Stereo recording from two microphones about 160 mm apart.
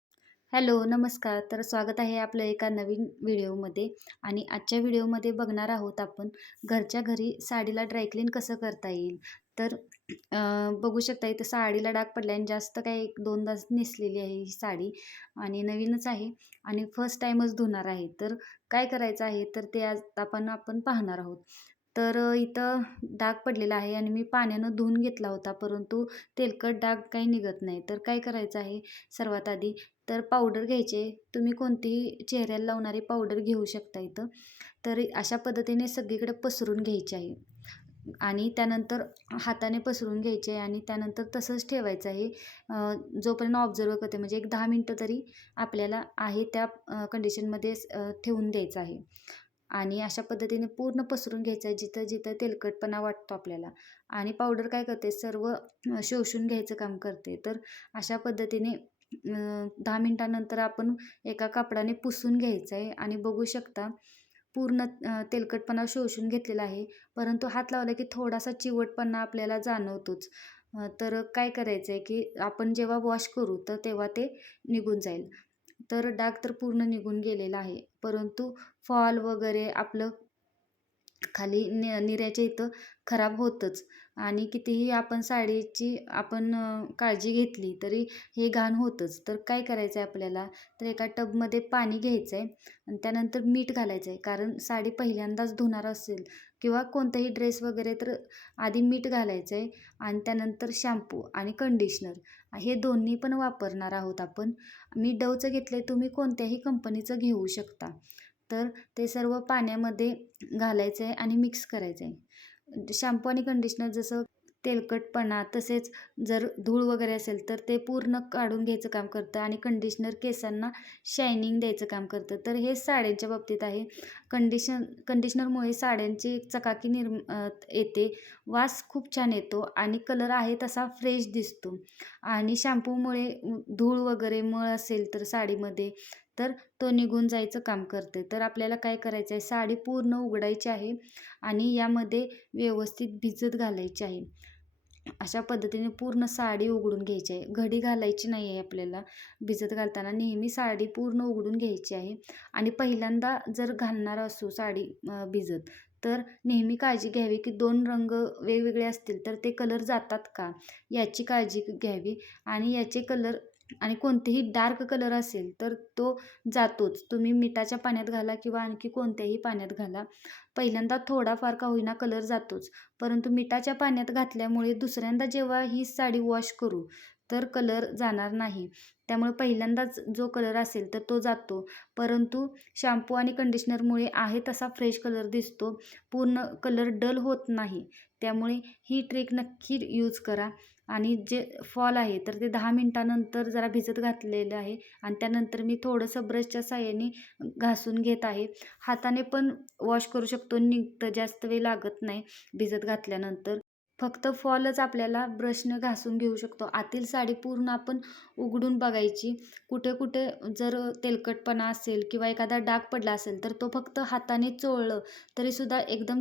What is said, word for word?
Hello, नमस्कार. तर स्वागत आहे आपलं एका नवीन व्हिडिओमध्ये आणि आजच्या व्हिडिओमध्ये बघणार आहोत आपण घरच्या घरी साडीला ड्रायक्लीन कसं करता येईल. तर अ, बघू शकता इथं साडीला डाग पडले आणि जास्त काही एक दोनदाच नेसलेली आहे ही साडी आणि नवीनच आहे आणि फर्स्ट टाईमच धुणार आहे. तर काय करायचं आहे तर ते आज आपण आपण पाहणार आहोत. तर अ, इथं डाग पडलेला आहे आणि मी पाण्यानं धुवून घेतला होता, परंतु तेलकट डाग काही निघत नाही. तर काय करायचं आहे सर्वात आधी तर पावडर घ्यायचे. तुम्ही कोणतीही चेहऱ्याला लावणारी पावडर घेऊ शकता इथं. तर अशा पद्धतीने सगळीकडे पसरून घ्यायची आहे आणि त्यानंतर हाताने पसरून घ्यायचे आणि त्यानंतर तसंच ठेवायचं आहे अ, जोपर्यंत ऑब्झर्व करते, म्हणजे एक दहा मिनटं तरी आपल्याला आहे त्या कंडिशनमध्ये ठेवून द्यायचं आहे. आणि अशा पद्धतीने पूर्ण पसरून घ्यायचं आहे जिथं जिथं तेलकटपणा वाटतो आपल्याला. आणि पावडर काय करते, सर्व अ, शोषून घ्यायचं काम करते. तर अशा पद्धतीने अ, दहा मिनटानंतर आपण एका कापडाने पुसून घ्यायचं आहे आणि बघू शकता पूर्ण अ, तेलकटपणा शोषून घेतलेला आहे. परंतु हात लावला की थोडासा चिवटपणा आपल्याला जाणवतोच. अ, तर काय करायचं आहे की आपण जेव्हा वॉश करू तर तेव्हा ते निघून जाईल. तर डाग तर पूर्ण निघून गेलेला आहे, परंतु फॉल वगैरे आपलं खाली नि निऱ्याच्या इथं खराब होतंच. आणि कितीही आपण साडीची आपण अ, काळजी घेतली तरी हे घाण होतंच. तर काय करायचं आहे आपल्याला तर एका टबमध्ये पाणी घ्यायचं आहे आणि त्यानंतर मीठ घालायचं आहे. कारण साडी पहिल्यांदाच धुणार असेल किंवा कोणताही ड्रेस वगैरे तर आधी मीठ घालायचं आहे आणि त्यानंतर शॅम्पू आणि कंडिशनर हे दोन्ही पण वापरणार आहोत आपण. मी डवचं घेतलं आहे, तुम्ही कोणत्याही कंपनीचं घेऊ शकता. तर ते सर्व पाण्यामध्ये घालायचं आहे आणि मिक्स करायचं आहे. शॅम्पू आणि कंडिशनर जसं तेलकटपणा तसेच जर धूळ वगैरे असेल तर ते पूर्ण काढून घ्यायचं काम करतं आणि कंडिशनर केसांना शायनिंग द्यायचं काम करतं. तर हे साड्यांच्या बाबतीत आहे. कंडिशन कंडिशनरमुळे साड्यांची चकाकी निर्म अ, येते, वास खूप छान येतो आणि कलर आहे तसा फ्रेश दिसतो. आणि शॅम्पूमुळे धूळ वगैरे मळ असेल तर साडीमध्ये तर तो निघून जायचं काम करते. तर आपल्याला काय करायचं आहे, साडी पूर्ण उघडायची आहे आणि यामध्ये व्यवस्थित भिजत घालायची आहे. अशा पद्धतीने पूर्ण साडी उघडून घ्यायची आहे. घडी घालायची नाही आहे आपल्याला. भिजत घालताना नेहमी साडी पूर्ण उघडून घ्यायची आहे. आणि पहिल्यांदा जर घालणार असो साडी अ, भिजत तर नेहमी काळजी घ्यावी की दोन रंग वेगवेगळे असतील तर ते कलर जातात का याची काळजी घ्यावी. आणि याचे कलर आणि कोणतेही डार्क कलर असेल तर तो जातोच. तुम्ही मिठाच्या पाण्यात घाला किंवा आणखी कोणत्याही पाण्यात घाला, पहिल्यांदा थोडाफार का होईना कलर जातोच. परंतु मिठाच्या पाण्यात घातल्यामुळे दुसऱ्यांदा जेव्हा ही साडी वॉश करू तर कलर जाणार नाही. त्यामुळे पहिल्यांदाच जो कलर असेल तर तो जातो, परंतु शॅम्पू आणि कंडिशनरमुळे आहे तसा फ्रेश कलर दिसतो, पूर्ण कलर डल होत नाही. त्यामुळे ही ट्रिक नक्की यूज करा. आणि जे फॉल आहे तर ते दहा मिनटानंतर जरा भिजत घातलेलं आहे आणि त्यानंतर मी थोडंसं ब्रशच्या साहाय्याने घासून घेत आहे. हाताने पण वॉश करू शकतो, निघतं, जास्त वेळ लागत नाही भिजत घातल्यानंतर. फक्त फॉलच आपल्याला ब्रशनं घासून घेऊ शकतो. आतील साडी पूर्ण आपण उघडून बघायची. कुठे कुठे जर तेलकटपणा असेल किंवा एखादा डाग पडला असेल तर तो फक्त हाताने चोळलं तरीसुद्धा एकदम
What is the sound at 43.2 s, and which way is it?
A woman's voice, 20° left (ahead or behind).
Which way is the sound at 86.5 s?
20° left (ahead or behind).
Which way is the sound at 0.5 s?
25° left (ahead or behind).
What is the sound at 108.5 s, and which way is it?
Speech, 20° left (ahead or behind).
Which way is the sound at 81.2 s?
20° left (ahead or behind).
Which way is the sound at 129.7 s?
20° left (ahead or behind).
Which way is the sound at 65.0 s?
20° left (ahead or behind).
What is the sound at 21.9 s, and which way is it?
Speech, 20° left (ahead or behind).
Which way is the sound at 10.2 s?
30° left (ahead or behind).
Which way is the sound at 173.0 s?
15° left (ahead or behind).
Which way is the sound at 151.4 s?
15° left (ahead or behind).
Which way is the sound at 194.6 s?
10° left (ahead or behind).